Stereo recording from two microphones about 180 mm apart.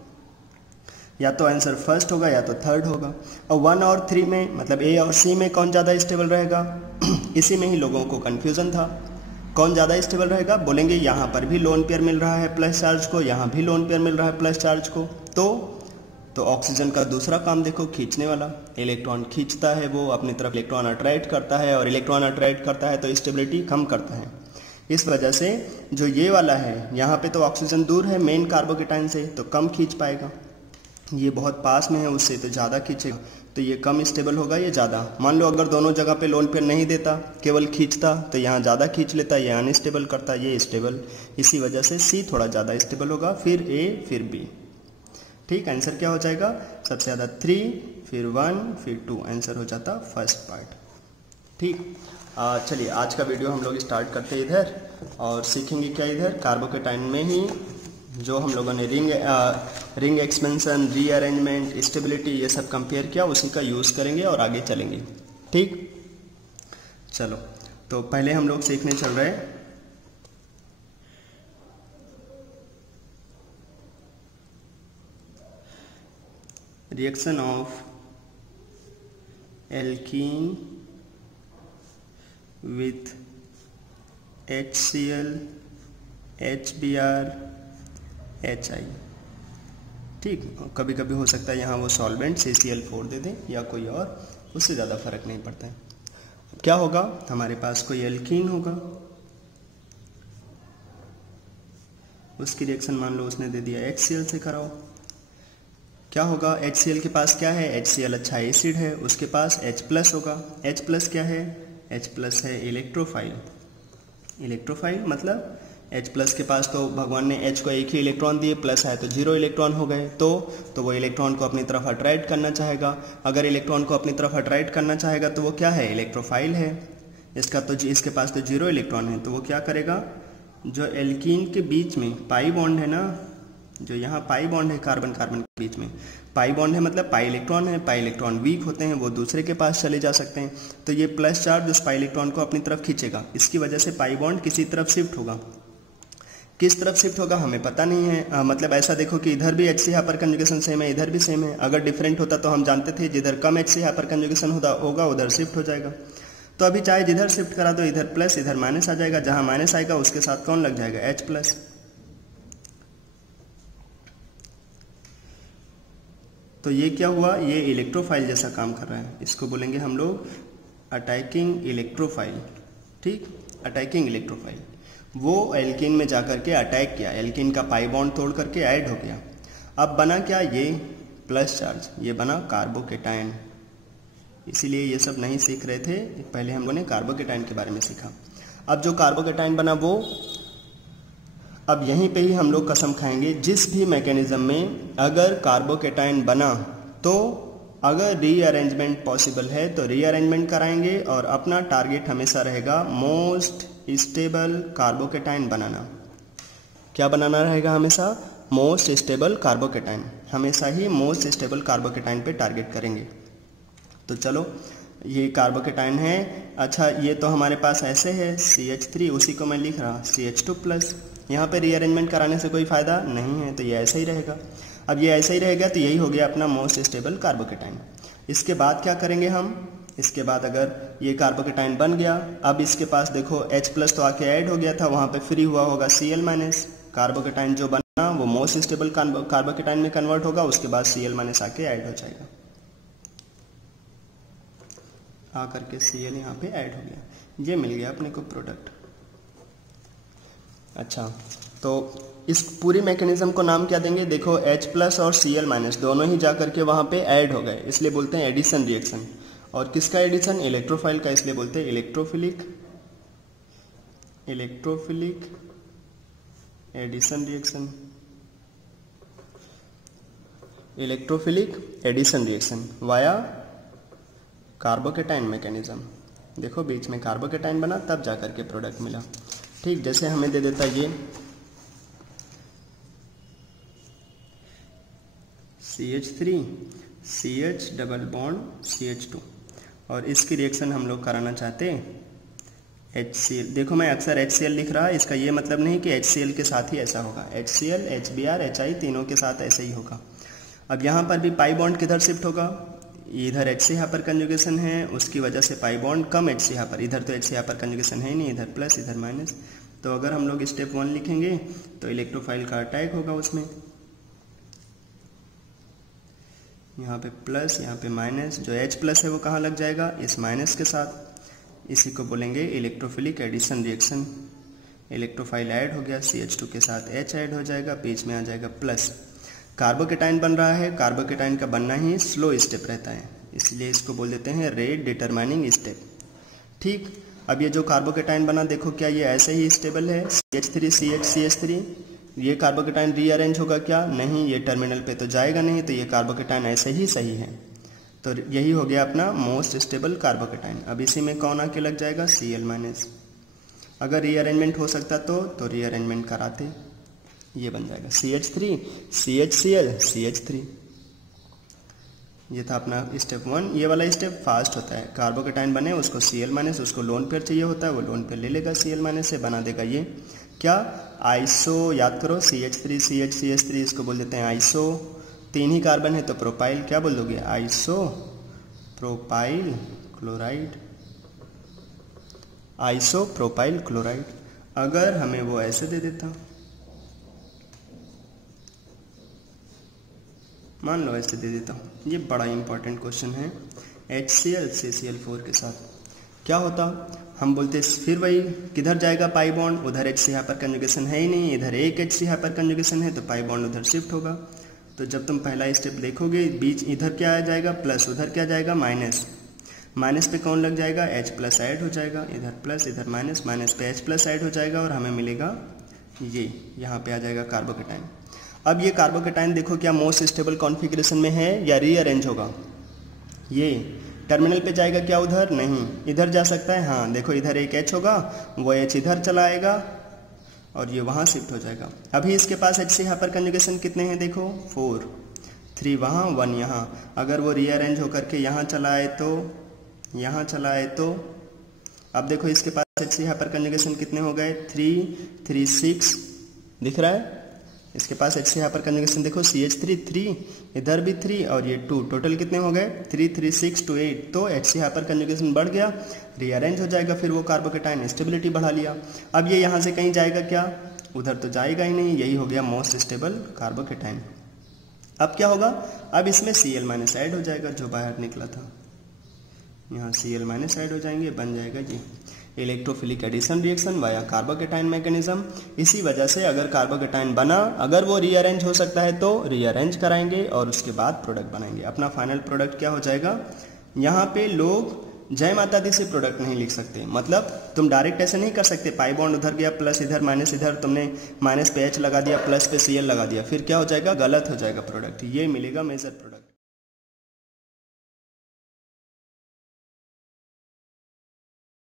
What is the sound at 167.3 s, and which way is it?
A man's voice, 55° right (ahead or behind).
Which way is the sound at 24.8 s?
45° right (ahead or behind).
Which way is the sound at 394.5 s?
30° right (ahead or behind).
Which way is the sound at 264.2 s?
40° right (ahead or behind).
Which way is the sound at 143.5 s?
50° right (ahead or behind).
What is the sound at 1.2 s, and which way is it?
A man's voice, 50° right (ahead or behind).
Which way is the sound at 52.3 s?
20° right (ahead or behind).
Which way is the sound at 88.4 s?
55° right (ahead or behind).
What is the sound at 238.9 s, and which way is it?
A man's voice, 40° right (ahead or behind).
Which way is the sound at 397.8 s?
55° right (ahead or behind).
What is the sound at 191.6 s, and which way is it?
A man's voice, 40° right (ahead or behind).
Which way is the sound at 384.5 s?
50° right (ahead or behind).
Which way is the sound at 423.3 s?
45° right (ahead or behind).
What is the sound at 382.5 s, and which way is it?
A man's voice, 40° right (ahead or behind).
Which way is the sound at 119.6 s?
40° right (ahead or behind).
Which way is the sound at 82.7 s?
55° right (ahead or behind).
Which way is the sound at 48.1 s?
45° right (ahead or behind).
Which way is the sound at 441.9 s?
45° right (ahead or behind).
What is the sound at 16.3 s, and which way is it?
A man's voice, 45° right (ahead or behind).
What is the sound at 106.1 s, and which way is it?
A man's voice, 55° right (ahead or behind).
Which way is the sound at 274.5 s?
30° right (ahead or behind).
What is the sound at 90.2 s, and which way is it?
Speech, 55° right (ahead or behind).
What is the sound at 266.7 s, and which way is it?
A man's voice, 40° right (ahead or behind).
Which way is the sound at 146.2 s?
50° right (ahead or behind).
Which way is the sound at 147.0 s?
50° right (ahead or behind).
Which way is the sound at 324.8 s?
50° right (ahead or behind).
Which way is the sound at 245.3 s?
45° right (ahead or behind).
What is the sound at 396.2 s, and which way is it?
A man's voice, 45° right (ahead or behind).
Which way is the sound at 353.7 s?
50° right (ahead or behind).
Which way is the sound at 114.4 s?
55° right (ahead or behind).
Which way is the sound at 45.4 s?
45° right (ahead or behind).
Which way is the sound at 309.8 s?
55° right (ahead or behind).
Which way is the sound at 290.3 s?
60° right (ahead or behind).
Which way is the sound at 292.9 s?
60° right (ahead or behind).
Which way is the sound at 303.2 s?
50° right (ahead or behind).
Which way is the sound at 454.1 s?
50° right (ahead or behind).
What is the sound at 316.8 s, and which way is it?
A man's voice, 55° right (ahead or behind).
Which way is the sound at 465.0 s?
45° right (ahead or behind).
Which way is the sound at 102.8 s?
55° right (ahead or behind).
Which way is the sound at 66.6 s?
50° right (ahead or behind).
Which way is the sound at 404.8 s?
55° right (ahead or behind).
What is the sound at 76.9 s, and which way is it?
Speech, 60° right (ahead or behind).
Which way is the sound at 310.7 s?
55° right (ahead or behind).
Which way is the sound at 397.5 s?
30° right (ahead or behind).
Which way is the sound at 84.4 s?
55° right (ahead or behind).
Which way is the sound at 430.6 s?
50° right (ahead or behind).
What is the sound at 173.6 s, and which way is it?
A man's voice, 55° right (ahead or behind).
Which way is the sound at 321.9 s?
50° right (ahead or behind).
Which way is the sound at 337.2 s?
45° right (ahead or behind).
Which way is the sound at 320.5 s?
25° right (ahead or behind).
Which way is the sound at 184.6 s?
50° right (ahead or behind).